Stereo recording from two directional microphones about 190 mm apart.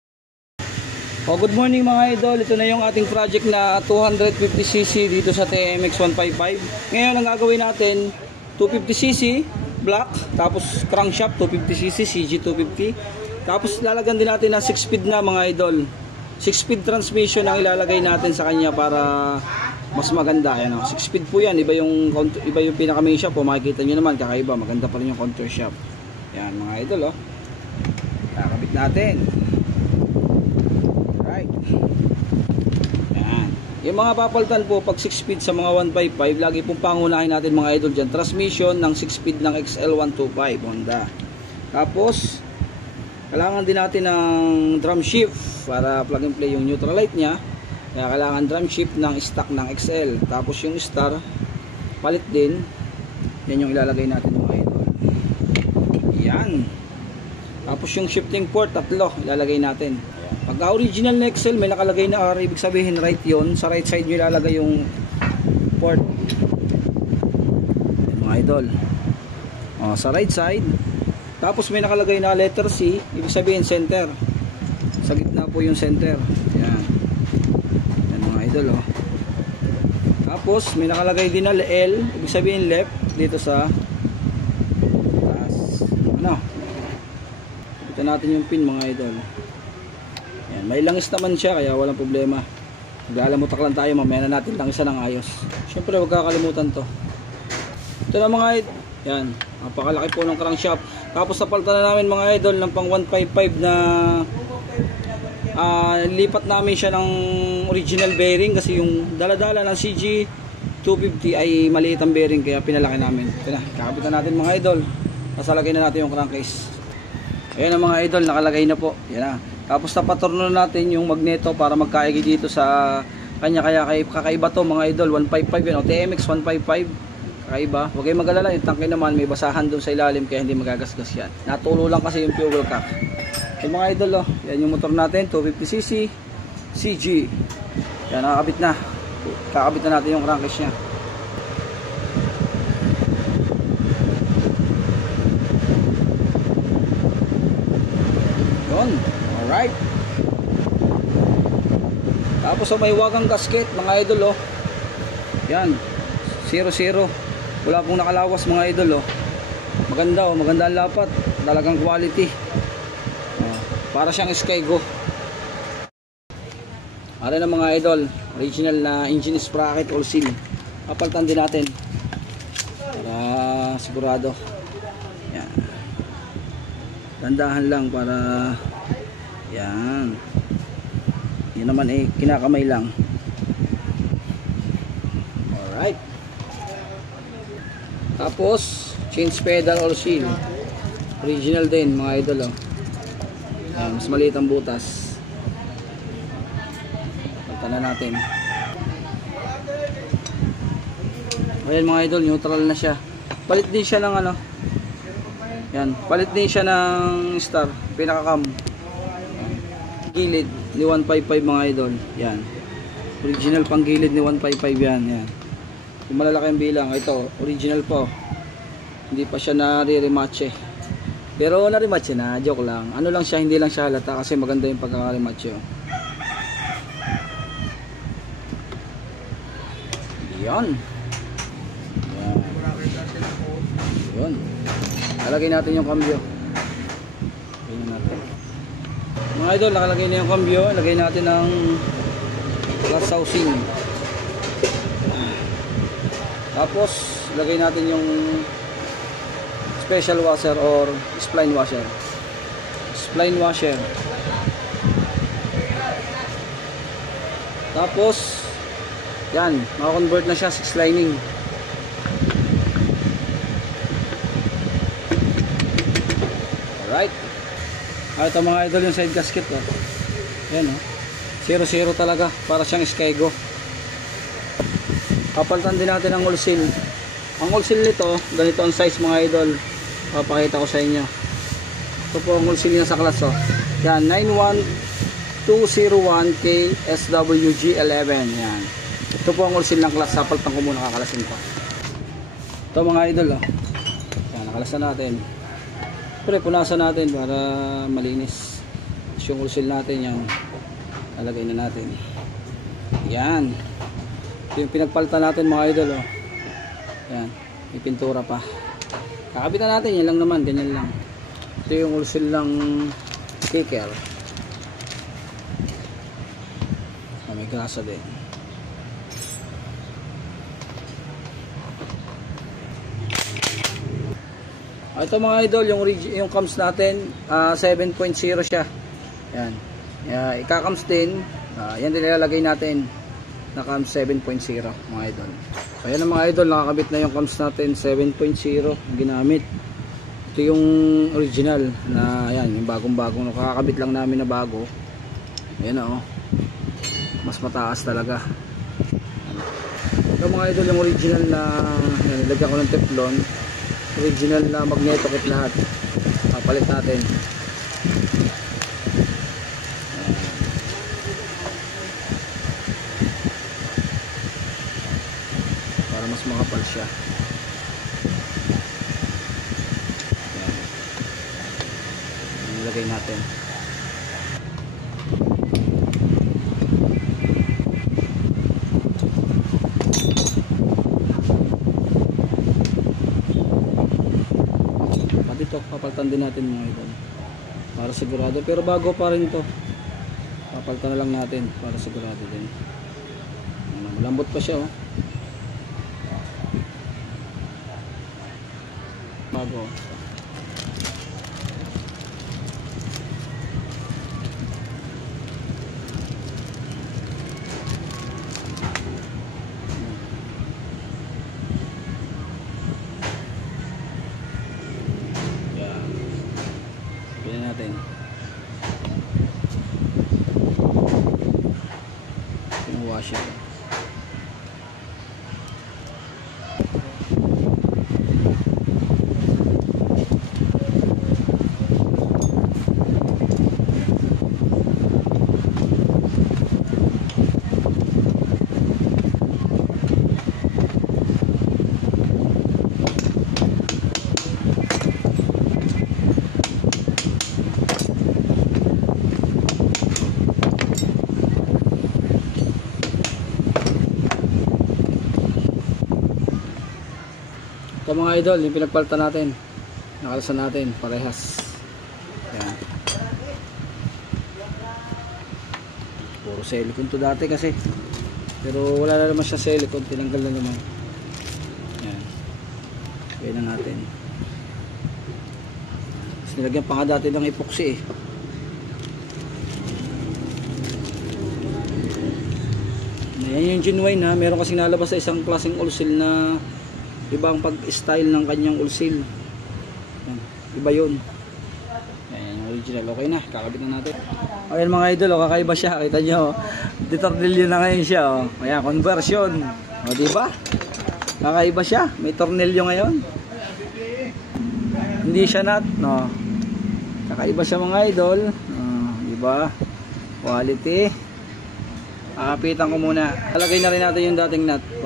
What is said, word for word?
Oh, good morning mga idol. Ito na yung ating project na two fifty c c dito sa T M X one fifty-five. Ngayon ang gagawin natin, two fifty c c block, tapos crankshaft two fifty c c, C G two fifty. Tapos lalagyan din natin ng six speed na mga idol. six speed transmission ang ilalagay natin sa kanya para mas maganda. Ayan, oh. six speed po yan. Iba yung, iba yung pinaka main shaft. Oh, makikita nyo naman, kakaiba. Maganda pa rin yung counter shaft. Yan mga idol. Oh. Kakabit natin. Yan. Yung mga papalitan po pag six speed sa mga one fifty-five, lagi pong pangunahin natin mga idol dyan, transmission ng six speed ng X L one twenty-five Honda. Tapos kailangan din natin ng drum shift para plug and play yung neutral light nya. Kaya kailangan drum shift ng stock ng X L. Tapos yung star palit din. Yan yung ilalagay natin mga idol. Yan. Tapos yung shifting port tatlo ilalagay natin. Pagka original na X L may nakalagay na R, ibig sabihin right yon. Sa right side nyo ilalagay yung port. Yan, mga idol. O, sa right side. Tapos may nakalagay na letter C, ibig sabihin center. Sa gitna po yung center. Yan. Yan mga idol. O. Tapos may nakalagay din na L, ibig sabihin left dito sa taas. Ano? Ito natin yung pin mga idol. Yan, may langis naman siya kaya walang problema. Maglalamutak lang tayo, mamaya na natin langisan ng ayos. Siyempre huwag kakalimutan to. Ito na mga idol. Yan, napakalaki po ng crankshaft. Tapos napalitan na namin mga idol ng pang one fifty-five na uh, lipat namin siya ng original bearing kasi yung daladala ng C G two fifty ay maliit ang bearing kaya pinalaki namin. Ito na, kakapitan natin mga idol. Pasalagay na natin yung crankcase. Ayan ang mga idol, nakalagay na po. Yan na. Tapos napaturno natin yung magneto para magkaigi dito sa kanya. Kaya kakaiba to mga idol, one fifty-five yun, o T M X one fifty-five. Kakaiba. Huwag kayong mag-alala, yung tangke naman may basahan doon sa ilalim kaya hindi magagasgas yan. Natulo lang kasi yung fuel cap. Yung mga idol, oh, yan yung motor natin, two fifty c c C G. Yan, nakakabit na. Kakabit na natin yung crankcase nya. Yun. Alright. Tapos so, may wagang gasket mga idol, oh. Yan, zero zero. Wala pong nakalawas mga idol, oh. Maganda, oh, maganda ang lapat. Talagang quality, oh, para siyang Skygo. Ano na mga idol, original na engine sprocket all seal. Papalitan din natin para sigurado. Yan, dandahan lang para yan. Yun naman eh, kinakamay lang. Alright. Tapos, change pedal or seal. Original din mga idol, oh. Yan, mas maliit ang butas. Palitan na natin. Ayan mga idol, neutral na siya. Palit din siya ng ano. Yan, palit din siya ng star, pinaka-cam. Gilid ni one fifty-five mga idol. Yan. Original pang gilid ni one fifty-five yan. Yan. Yung malalaki ang bilang. Ito, original po. Hindi pa siya nare-rematche. Pero na-rematche na, joke lang. Ano lang siya, hindi lang siya halata kasi maganda yung pagkaka-rematche. Oh. Yan. Yan. Yan. Lalagay natin yung cambio. Tingnan natin. Mga idol, nakalagay na yung cambio. Lagay natin ng glass housing. Tapos lagay natin yung special washer or spline washer. Spline washer. Tapos yan, maka-convert na siya six lining. Alright. Ah, ito mga idol yung side gasket, oh. Yan, oh. zero zero talaga, para siyang Skygo. Papalitan din natin ang oil seal. Ang oil seal nito, ganito ang size mga idol. Papakita ko sa inyo. Ito po ang oil seal niya sa class, oh. Yan, nine one two zero one K S W G eleven. Yan. Ito po ang oil seal ng class. Papalitan ko muna, kakalasin ko. Ito mga idol, oh. Yan, nakalasan natin. Pero punasan natin para malinis. Yung oil seal natin, yan. Lalagay na natin. Yan. Ito yung pinagpalitan natin mga idol, oh. Yan, may pintura pa. Kakabitan natin, yan lang naman, ganyan lang. Ito yung oil seal ng sticker. Oh, may grasa din. Oh, ito mga idol, yung, yung cams natin, uh, seven point zero siya. Yan. Uh, Ika-cams din, uh, yan din ilalagay natin. Na cams seven point zero mga idol. Kaya na mga idol, nakakabit na yung cams natin seven point zero ginamit. Ito yung original na yan, yung bagong bagong nakakabit lang namin na bago. Ayan na, oh. Mas mataas talaga. Ito mga idol, yung original na yan, nilagyan ko ng teflon. Original na magneto kit lahat. Papalit natin. Mas makapal siya. Yan. Ilagay natin. Pati ito, papalitan din natin mga idol. Para sigurado. Pero bago pa rin ito. Papalitan na lang natin para sigurado din. Malambot pa siya, oh. Bago. Yan. Pilihan natin. Yung washer. Ito mga idol, yung pinagpalitan natin, nakalasan natin parehas. Ayan. Puro silicone to dati kasi, pero wala na naman siya silicone, tinanggal na naman. Ayan. Gawin na natin. Tapos nilagyan pa nga dati ng epoxy eh. Ayan yung genuine ha, meron kasing nalabas sa isang klaseng oil seal na ibang pag-style ng kanyang oil seal. Iba yun. Ayan yung original. Okay na, kakabit na natin. Ayan mga idol, oh, kakaiba siya. Kita nyo, detornilyo na ngayon siya. Oh. Ayan, conversion. O diba? Kakaiba siya. May tornilyo ngayon. Hindi siya nut. No. Kakaiba siya mga idol. Oh, diba? Quality. Kakapitan ko muna. Talagay na rin natin yung dating nut.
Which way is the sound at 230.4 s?
20° left (ahead or behind).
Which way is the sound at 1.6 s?
45° left (ahead or behind).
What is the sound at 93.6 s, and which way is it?
A man's voice, 35° left (ahead or behind).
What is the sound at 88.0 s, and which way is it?
A man's voice, 35° left (ahead or behind).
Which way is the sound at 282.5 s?
20° left (ahead or behind).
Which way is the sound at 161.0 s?
55° left (ahead or behind).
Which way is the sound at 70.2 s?
50° left (ahead or behind).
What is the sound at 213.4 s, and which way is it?
Speech, 45° left (ahead or behind).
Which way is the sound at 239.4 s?
30° left (ahead or behind).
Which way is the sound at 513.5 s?
30° left (ahead or behind).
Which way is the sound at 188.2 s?
30° left (ahead or behind).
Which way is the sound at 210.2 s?
20° left (ahead or behind).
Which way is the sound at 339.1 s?
45° left (ahead or behind).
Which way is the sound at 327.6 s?
15° left (ahead or behind).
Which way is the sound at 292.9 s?
45° left (ahead or behind).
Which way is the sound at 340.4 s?
25° left (ahead or behind).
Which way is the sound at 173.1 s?
35° left (ahead or behind).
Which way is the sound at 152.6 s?
35° left (ahead or behind).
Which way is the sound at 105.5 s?
35° left (ahead or behind).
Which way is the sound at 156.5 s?
50° left (ahead or behind).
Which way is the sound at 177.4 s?
55° left (ahead or behind).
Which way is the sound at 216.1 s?
35° left (ahead or behind).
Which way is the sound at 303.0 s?
25° left (ahead or behind).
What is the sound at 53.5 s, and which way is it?
Speech, 50° left (ahead or behind).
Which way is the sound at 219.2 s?
30° left (ahead or behind).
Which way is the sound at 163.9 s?
40° left (ahead or behind).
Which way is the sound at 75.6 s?
50° left (ahead or behind).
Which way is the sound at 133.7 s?
15° left (ahead or behind).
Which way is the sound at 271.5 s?
40° left (ahead or behind).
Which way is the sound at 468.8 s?
40° left (ahead or behind).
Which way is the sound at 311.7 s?
15° left (ahead or behind).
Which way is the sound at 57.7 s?
35° left (ahead or behind).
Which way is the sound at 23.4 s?
25° left (ahead or behind).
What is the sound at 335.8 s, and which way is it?
Speech, 20° left (ahead or behind).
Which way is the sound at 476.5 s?
30° left (ahead or behind).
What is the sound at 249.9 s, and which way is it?
Speech, 20° left (ahead or behind).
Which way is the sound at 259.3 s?
20° left (ahead or behind).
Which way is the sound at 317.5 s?
25° left (ahead or behind).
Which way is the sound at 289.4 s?
15° left (ahead or behind).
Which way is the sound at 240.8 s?
50° left (ahead or behind).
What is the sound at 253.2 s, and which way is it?
Speech, 35° left (ahead or behind).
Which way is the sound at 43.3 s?
40° left (ahead or behind).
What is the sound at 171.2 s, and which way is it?
Speech, 35° left (ahead or behind).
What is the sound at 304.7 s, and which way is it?
Speech, 25° left (ahead or behind).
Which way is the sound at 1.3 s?
30° left (ahead or behind).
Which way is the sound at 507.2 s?
20° left (ahead or behind).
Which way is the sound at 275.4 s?
20° left (ahead or behind).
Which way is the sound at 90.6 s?
35° left (ahead or behind).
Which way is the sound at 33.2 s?
30° left (ahead or behind).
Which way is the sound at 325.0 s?
30° left (ahead or behind).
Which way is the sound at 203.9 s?
5° left (ahead or behind).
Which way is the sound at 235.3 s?
20° left (ahead or behind).